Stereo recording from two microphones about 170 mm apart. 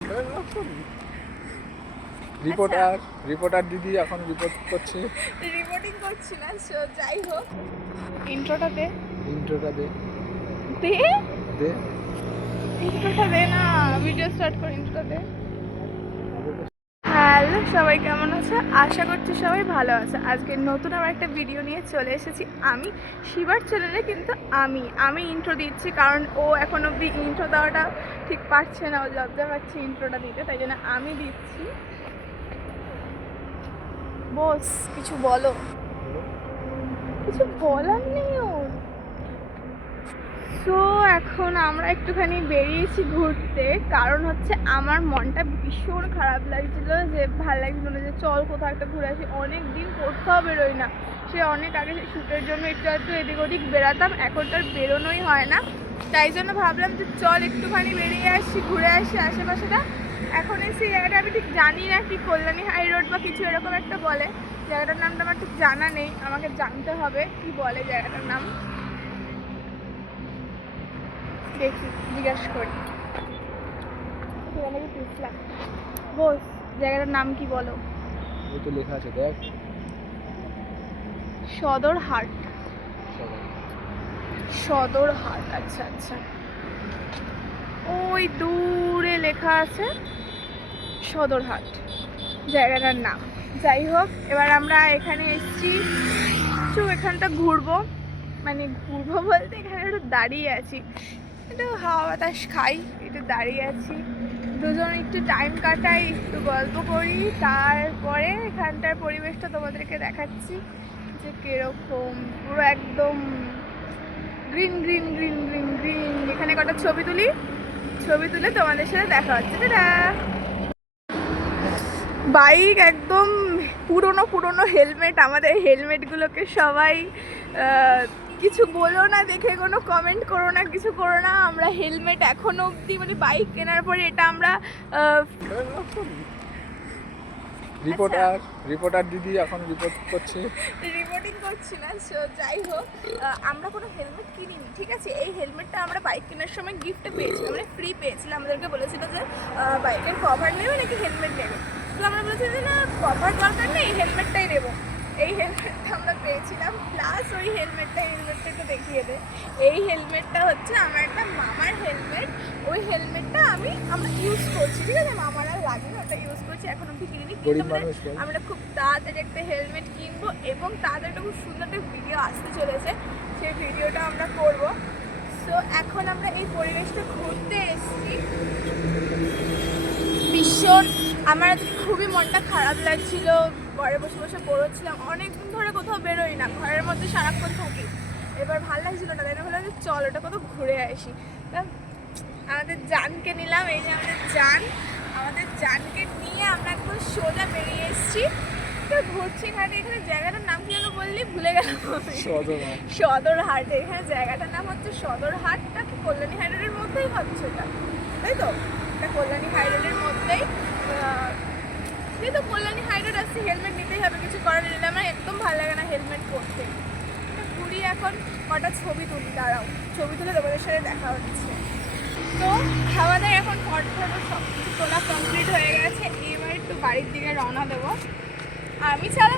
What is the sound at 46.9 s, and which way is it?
Speech, 15° right (ahead or behind).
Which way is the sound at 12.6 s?
50° right (ahead or behind).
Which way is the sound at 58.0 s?
10° right (ahead or behind).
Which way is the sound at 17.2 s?
15° right (ahead or behind).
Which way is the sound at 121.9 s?
20° right (ahead or behind).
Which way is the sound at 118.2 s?
15° right (ahead or behind).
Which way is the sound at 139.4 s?
10° right (ahead or behind).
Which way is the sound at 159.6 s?
30° left (ahead or behind).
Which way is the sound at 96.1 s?
90° right.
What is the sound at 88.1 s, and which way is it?
Speech, 15° right (ahead or behind).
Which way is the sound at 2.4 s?
5° right (ahead or behind).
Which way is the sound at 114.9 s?
15° right (ahead or behind).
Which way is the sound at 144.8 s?
15° right (ahead or behind).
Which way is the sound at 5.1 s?
10° right (ahead or behind).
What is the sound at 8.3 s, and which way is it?
Speech, 5° left (ahead or behind).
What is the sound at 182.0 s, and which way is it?
Speech, 25° right (ahead or behind).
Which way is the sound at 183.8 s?
10° right (ahead or behind).